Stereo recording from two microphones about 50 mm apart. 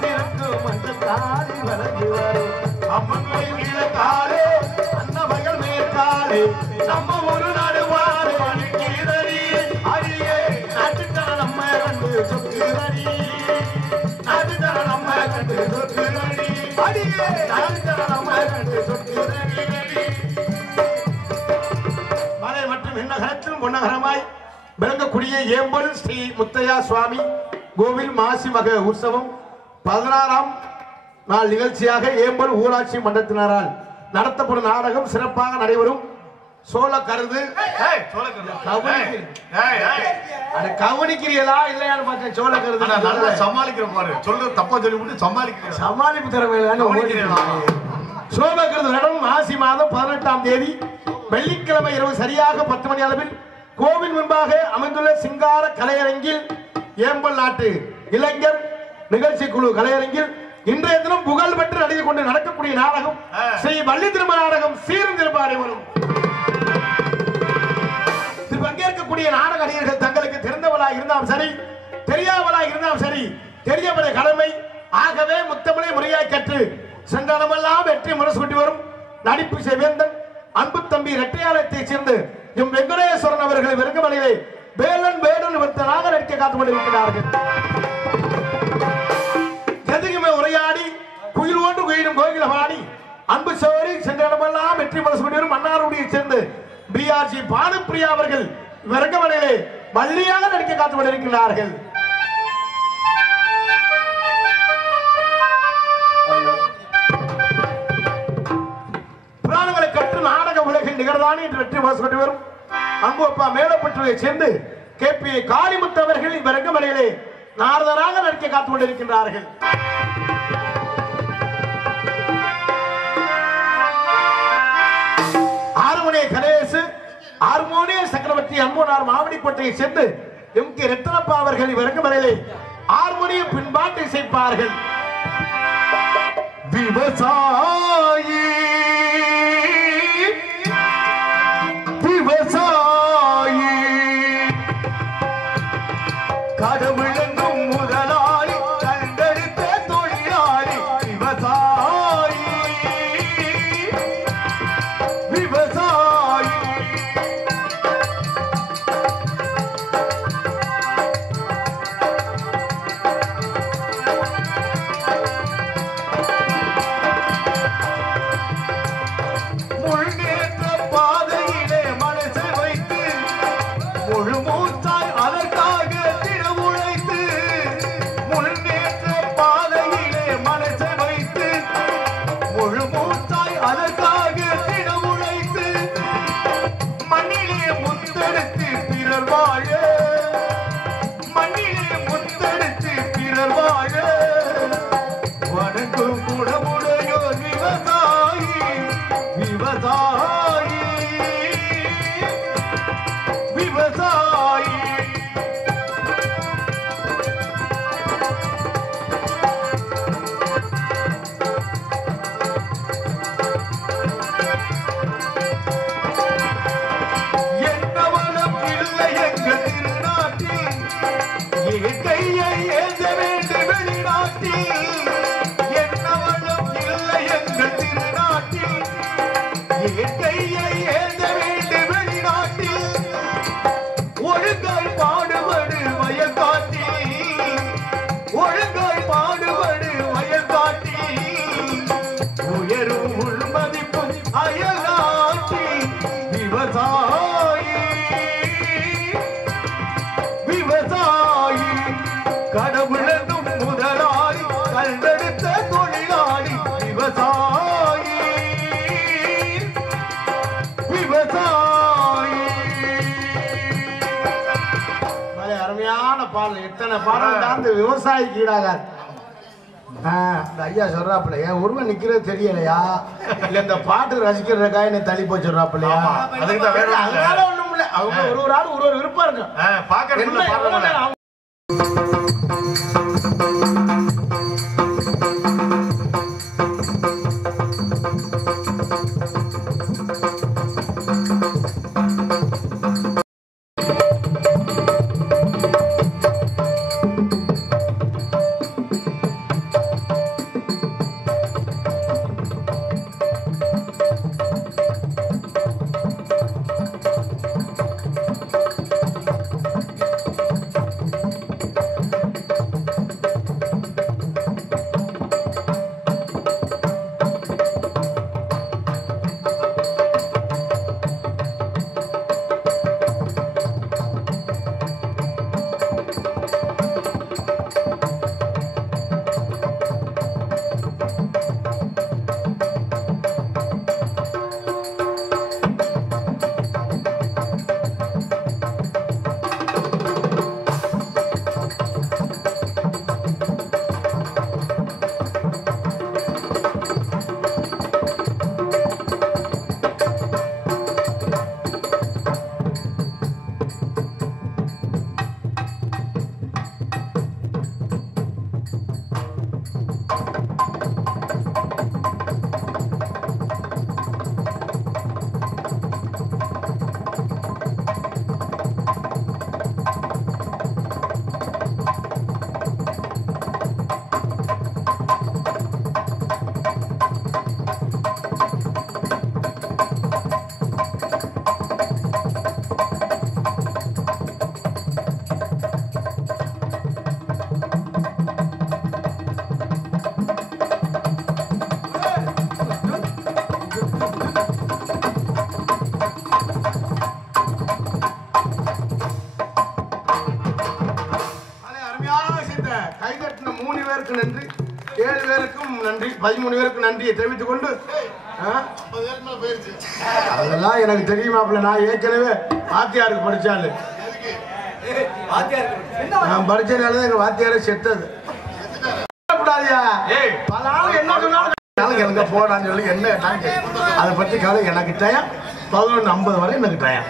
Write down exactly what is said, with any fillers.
மஞ்சத்தாடி வளர்ந்து வரும் அம்மன் கோயில் கீழக்காடு அன்னமகள் மேற்காடு நம்ம ஒரு நடுவாடு கீழடி அடியே நாட்டுத்தர நம்ம கண்டு சொக்குதடி நாட்டுத்தர நம்ம கண்டு சொக்குதடி அடியே நாட்டுத்தர நம்ம கண்டு சொக்குதடி மலை மற்றும் விண்ணகரத்திலும் பொன்னகரமாய் விளங்கக்கூடிய ஏம்பல் ஸ்ரீ முத்தையா சுவாமி கோவில் மாசி மக உற்சவம் பதினாறாம் நாள் நிகழ்ச்சியாக ஏம்பல் ஊராட்சி மன்றத்தினரால் நடத்தப்படும் நாடகம் சிறப்பாக நடைபெறும். சோழ கருது கவனிக்கிறீங்களா இல்லையான்னு பார்த்தேன். சோழ கருது நல்லா சமாளிக்கிற பாரு சொல்றது தப்பா சொல்லி விட்டு சமாளிக்க சமாளிப்பு திறமையில சோழ கருது நடம் மாசி மாதம் பதினெட்டாம் தேதி வெள்ளிக்கிழமை இரவு சரியாக பத்து மணி அளவில் கோவில் முன்பாக அமைந்துள்ள சிங்கார கலையரங்கில் ஏம்பல் நாட்டு இளைஞர் நிகழ்ச்சி குழு கலையரங்கில் இன்றைய தினம் புகழ் பெற்று நடந்து கொண்டு நடக்கக்கூடிய நாடகம் ஸ்ரீ வள்ளி திருமண நாடகம் சீரும் திருப்பாறை வரும். பங்கேற்கக்கூடிய நாடக நடிகர்கள் தங்களுக்கு தெரிந்தவளாக இருந்தாலும் சரி தெரியாதவளாக இருந்தாலும் சரி தெரியவடைய கடமை. ஆகவே முத்தமிழை முறையாய் கற்று சென்றனமெல்லாம் வெற்றி முரசூட்டி வரும் நடிப்பு செவேந்தன் அன்பு தம்பி இரட்டையாலயத்தைச் சேர்ந்து எம் வெங்கடேஸ்வரன் அவர்கள் வெறுங்கமலையிலே வேலன் வேடன் ஒருத்தனாக நடிக்க காத்துக் கொண்டிருக்கிறார்கள். எதுக்குமே உரையாடி குயில் ஒன்று குயிலும் கோயில பாடி அன்பு சோரி சென்ற இடமெல்லாம் வெற்றி முரசூட்டி மன்னாருடைய சேர்ந்து பி ஆர் ஜி பானுப்பிரியா அவர்கள் வெறுங்கமலையிலே வள்ளியாக நடிக்க காத்துக் கொண்டிருக்கிறார்கள். புராணங்களை கற்று நாடக உலகில் நிகழ்தானே என்று வெற்றி முரசூட்டி வரும் அன்பு அப்பா மேலப்பற்றுவை சேர்ந்து கே பி காளிமுத்து அவர்கள் வெறுங்கமலையிலே நாரதராக நடிக்க காத்துக் கொண்டிருக்கின்றார்கள். ஆறுமணி கணேசு ஆறுமோனிய சக்கரவர்த்தி அன்பனார் மாவடிக்கோட்டையை சேர்ந்து எம் கே ரத்னப்பா அவர்கள் வெறுங்கமலையிலே ஆறுமணிய பின்பாட்டு இசைப்பார்கள். விவசாயி விவசாயி கடவுளெங்கும் முதலாளி கண்டெடுத்த தொழிலாளி விவசாயி விவசாயி முன்னேற்ற பாதையிலே மனசை வைத்து முழு மூச்சாய் அதற்காக என்னவனும் இல்லை எங்கள் திருநாட்டில் கையை ஏந்த வேண்டும் வெளிநாட்டில் என்னவனும் இல்லை எங்கள் திருநாட்டில் கையை ஏந்த வேண்டும் வெளிநாட்டில் ஒழுங்காய் பாடுபடு வயல்காட்டில் ஒழுங்காய் பாடுபடு வயல்காட்டில் உயரும் உள்மதிப்பும் அயல்நாட்டில் விவசாயி விவசாயி கடவுளும் முதலாளி கண்டெடுத்த தொழிலாளி விவசாயி விவசாயி. அருமையான பாடல். எத்தனை பாடல் தான் இந்த விவசாயிக்கு ஈடாகாது. இந்த ஐயா சொல்றாப்புல ஏன் உருவம் நிக்கிறது தெரியலையா இல்ல இந்த பாட்டு ரசிக்கிறதுக்காக என்ன தள்ளி போய் சொல்றாப்புலையா? அதனால ஒண்ணும் இல்ல. அவங்க ஒரு ஒரு ஆள் ஒரு ஒரு விருப்பம் இருக்கு. நன்றி. ஏழு பேருக்கும் நன்றி, பதிமூணு பேருக்கு நன்றியை தெரிவித்துக் கொண்டு அதெல்லாம் எனக்கு தெரியுமாப்ல. நான் ஏற்கனவே வாத்தியாருக்கு படிச்சாலு நான் படிச்சதுனால எங்க வாத்தியாரே செத்தது. பல ஆள் என்ன சொன்னாலும் எனக்கு போடான்னு சொல்லி என்ன அதை பத்தி காலம் எனக்கு டயம் பதினொன்று ஐம்பது வரை எனக்கு டயம்.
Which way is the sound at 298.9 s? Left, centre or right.
Centre.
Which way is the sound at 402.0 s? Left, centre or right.
Centre.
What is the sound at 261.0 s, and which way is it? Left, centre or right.
Music, centre.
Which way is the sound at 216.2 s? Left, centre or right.
Centre.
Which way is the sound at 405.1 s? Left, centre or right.
Centre.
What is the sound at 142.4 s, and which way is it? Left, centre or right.
Music, centre.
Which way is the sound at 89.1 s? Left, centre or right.
Centre.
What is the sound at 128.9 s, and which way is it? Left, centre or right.
A man's voice, centre.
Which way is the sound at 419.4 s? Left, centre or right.
Centre.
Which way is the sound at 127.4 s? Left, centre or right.
Centre.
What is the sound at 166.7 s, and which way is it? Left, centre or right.
Music, centre.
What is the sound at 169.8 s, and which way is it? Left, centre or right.
Music, centre.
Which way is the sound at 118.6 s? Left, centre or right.
Centre.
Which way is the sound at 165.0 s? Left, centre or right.
Centre.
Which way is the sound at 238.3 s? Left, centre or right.
Centre.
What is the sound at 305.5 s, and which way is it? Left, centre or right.
Music, centre.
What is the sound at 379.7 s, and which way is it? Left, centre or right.
Music, centre.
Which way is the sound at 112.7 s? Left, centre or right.
Centre.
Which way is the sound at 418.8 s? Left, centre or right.
Centre.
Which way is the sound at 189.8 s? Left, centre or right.
Centre.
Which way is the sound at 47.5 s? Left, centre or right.
Centre.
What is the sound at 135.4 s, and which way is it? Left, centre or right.
Music, centre.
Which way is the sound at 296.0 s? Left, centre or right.
Centre.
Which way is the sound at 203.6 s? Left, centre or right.
Centre.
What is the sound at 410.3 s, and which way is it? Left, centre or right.
A man's voice, centre.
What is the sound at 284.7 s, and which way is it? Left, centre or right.
Music, centre.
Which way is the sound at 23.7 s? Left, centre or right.
Centre.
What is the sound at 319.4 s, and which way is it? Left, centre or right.
Music, centre.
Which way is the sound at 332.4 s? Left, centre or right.
Centre.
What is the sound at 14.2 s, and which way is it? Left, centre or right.
Music, centre.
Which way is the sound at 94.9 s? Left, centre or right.
Centre.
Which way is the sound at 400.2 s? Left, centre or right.
Centre.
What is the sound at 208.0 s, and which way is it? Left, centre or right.
Music, centre.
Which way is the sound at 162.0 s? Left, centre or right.
Centre.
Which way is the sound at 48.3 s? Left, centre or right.
Centre.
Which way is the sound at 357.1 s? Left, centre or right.
Centre.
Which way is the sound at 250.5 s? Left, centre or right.
Centre.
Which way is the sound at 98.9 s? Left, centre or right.
Centre.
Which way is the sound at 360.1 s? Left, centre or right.
Centre.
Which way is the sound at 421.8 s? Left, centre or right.
Centre.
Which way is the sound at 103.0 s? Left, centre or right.
Centre.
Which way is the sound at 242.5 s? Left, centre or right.
Centre.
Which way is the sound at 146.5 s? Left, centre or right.
Centre.